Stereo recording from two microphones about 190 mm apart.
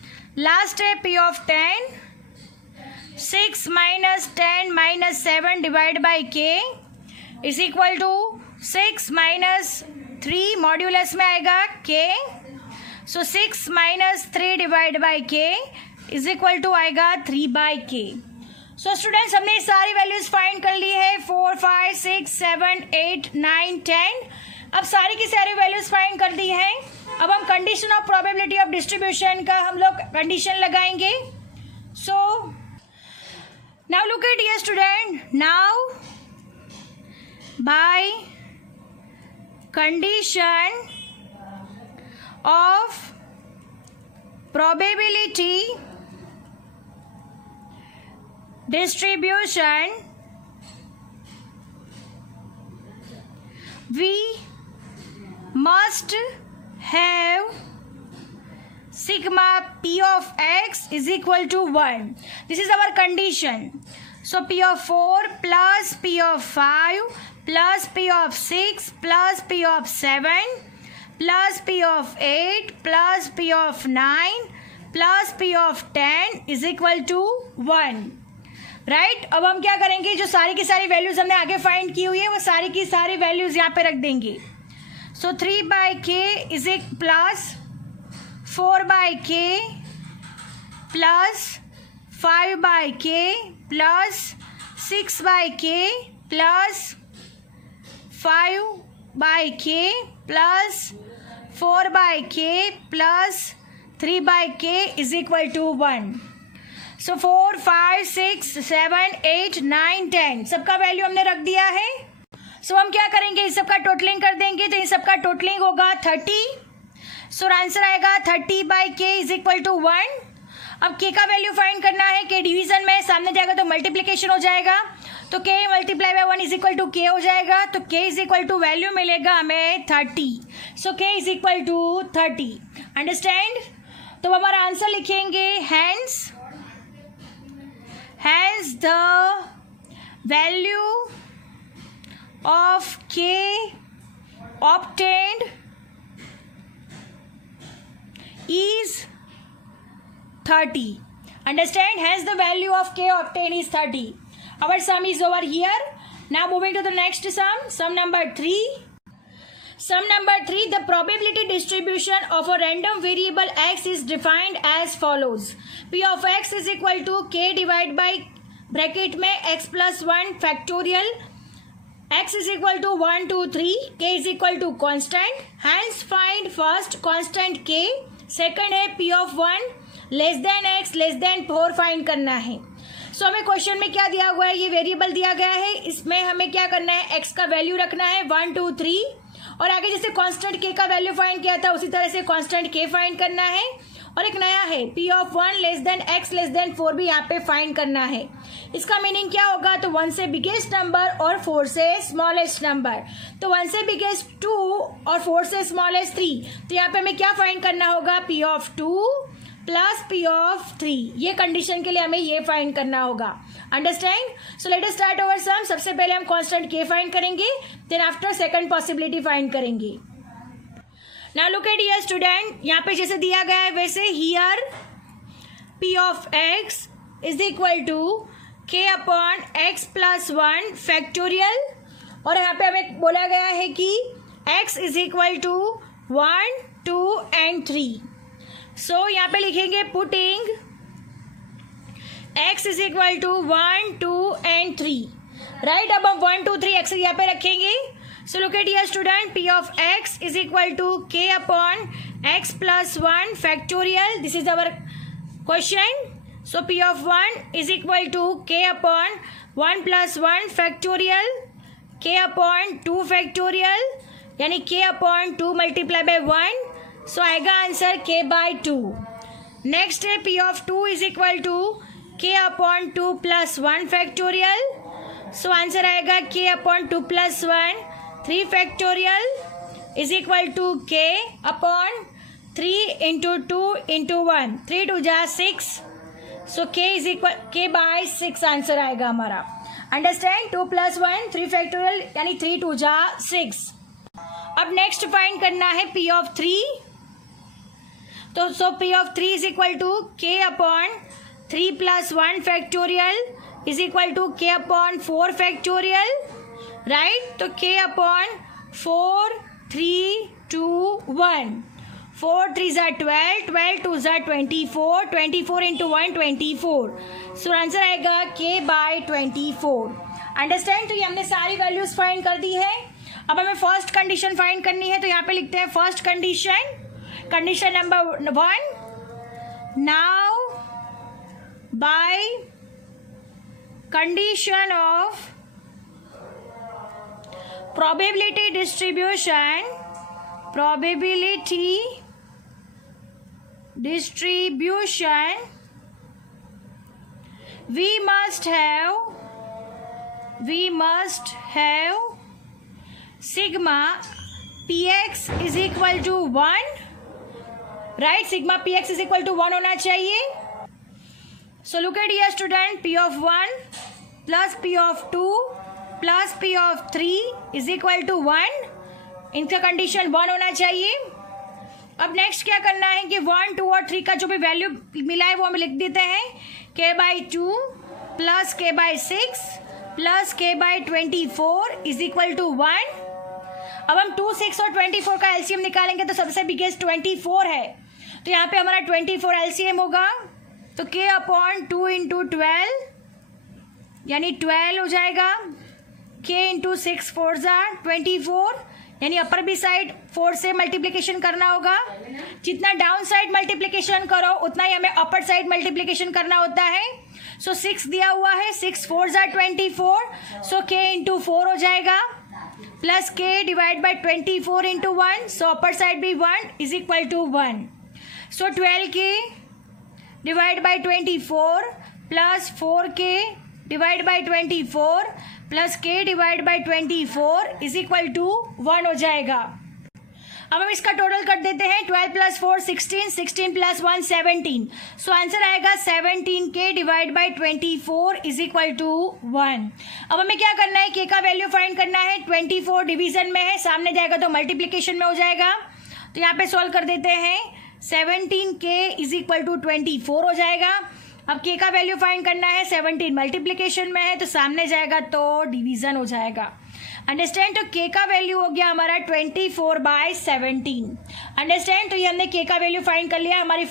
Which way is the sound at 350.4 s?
40° left (ahead or behind).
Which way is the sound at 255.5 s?
35° left (ahead or behind).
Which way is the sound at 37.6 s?
50° left (ahead or behind).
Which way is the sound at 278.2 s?
35° left (ahead or behind).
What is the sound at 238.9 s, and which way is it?
A woman's voice, 40° left (ahead or behind).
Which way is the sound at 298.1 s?
30° left (ahead or behind).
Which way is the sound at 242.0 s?
35° left (ahead or behind).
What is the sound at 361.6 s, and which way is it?
A woman's voice, 40° left (ahead or behind).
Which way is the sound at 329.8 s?
45° left (ahead or behind).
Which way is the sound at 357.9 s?
40° left (ahead or behind).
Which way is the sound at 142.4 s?
50° left (ahead or behind).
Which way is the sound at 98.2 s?
50° left (ahead or behind).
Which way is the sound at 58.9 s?
50° left (ahead or behind).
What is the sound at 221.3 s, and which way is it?
A woman's voice, 30° left (ahead or behind).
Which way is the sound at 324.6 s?
40° left (ahead or behind).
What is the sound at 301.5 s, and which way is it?
A woman's voice, 40° left (ahead or behind).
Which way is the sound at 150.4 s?
45° left (ahead or behind).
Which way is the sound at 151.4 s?
40° left (ahead or behind).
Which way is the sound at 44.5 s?
50° left (ahead or behind).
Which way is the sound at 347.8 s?
45° left (ahead or behind).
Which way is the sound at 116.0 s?
45° left (ahead or behind).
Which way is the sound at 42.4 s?
50° left (ahead or behind).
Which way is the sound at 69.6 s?
50° left (ahead or behind).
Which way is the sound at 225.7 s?
35° left (ahead or behind).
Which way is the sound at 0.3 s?
50° left (ahead or behind).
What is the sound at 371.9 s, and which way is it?
A woman's voice, 40° left (ahead or behind).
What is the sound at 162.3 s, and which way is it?
A woman's voice, 25° left (ahead or behind).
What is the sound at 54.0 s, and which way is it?
A woman's voice, 50° left (ahead or behind).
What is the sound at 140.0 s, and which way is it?
Speech, 50° left (ahead or behind).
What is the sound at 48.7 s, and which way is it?
A woman's voice, 50° left (ahead or behind).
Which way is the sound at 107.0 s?
50° left (ahead or behind).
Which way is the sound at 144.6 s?
50° left (ahead or behind).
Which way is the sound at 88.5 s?
50° left (ahead or behind).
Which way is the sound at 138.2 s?
50° left (ahead or behind).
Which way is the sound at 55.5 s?
50° left (ahead or behind).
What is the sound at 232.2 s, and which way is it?
A woman's voice, 20° left (ahead or behind).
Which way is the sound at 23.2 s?
40° left (ahead or behind).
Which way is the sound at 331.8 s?
35° left (ahead or behind).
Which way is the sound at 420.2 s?
45° left (ahead or behind).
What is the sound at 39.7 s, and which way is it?
A woman's voice, 50° left (ahead or behind).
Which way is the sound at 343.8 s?
45° left (ahead or behind).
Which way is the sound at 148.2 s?
50° left (ahead or behind).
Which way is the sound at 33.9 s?
40° left (ahead or behind).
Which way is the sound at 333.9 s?
40° left (ahead or behind).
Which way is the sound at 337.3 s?
35° left (ahead or behind).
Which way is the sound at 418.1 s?
50° left (ahead or behind).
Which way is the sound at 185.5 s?
25° left (ahead or behind).